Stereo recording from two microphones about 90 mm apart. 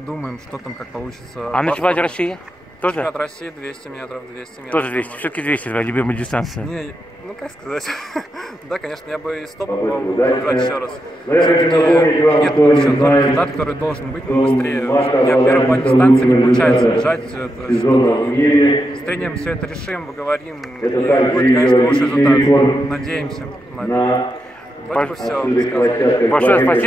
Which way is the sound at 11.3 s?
55° left (ahead or behind).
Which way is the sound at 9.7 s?
25° left (ahead or behind).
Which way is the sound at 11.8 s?
35° left (ahead or behind).